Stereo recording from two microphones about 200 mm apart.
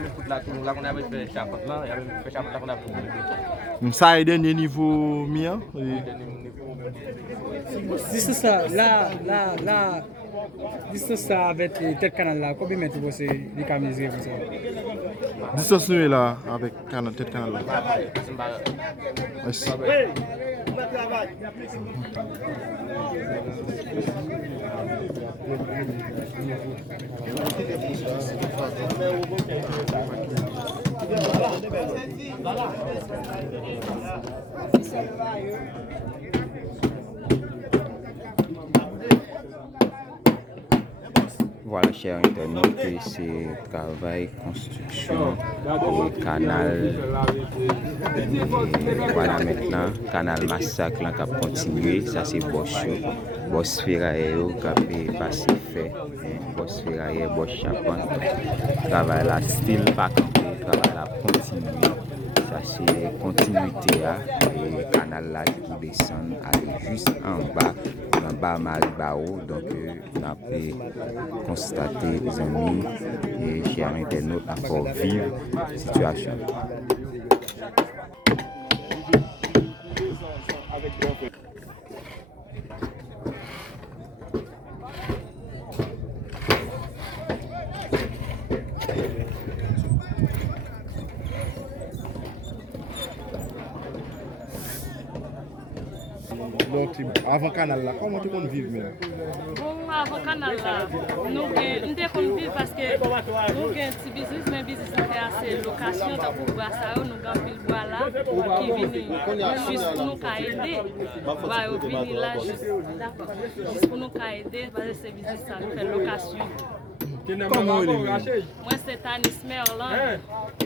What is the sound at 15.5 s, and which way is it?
Speech, 10° right (ahead or behind).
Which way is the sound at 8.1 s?
45° right (ahead or behind).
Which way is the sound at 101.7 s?
Centre (ahead or behind).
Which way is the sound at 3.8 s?
5° right (ahead or behind).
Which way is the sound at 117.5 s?
30° right (ahead or behind).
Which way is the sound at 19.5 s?
5° right (ahead or behind).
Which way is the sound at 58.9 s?
5° right (ahead or behind).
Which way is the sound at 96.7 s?
55° right (ahead or behind).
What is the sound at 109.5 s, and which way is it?
Speech, 5° right (ahead or behind).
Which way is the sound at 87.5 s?
35° right (ahead or behind).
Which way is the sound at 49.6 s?
Centre (ahead or behind).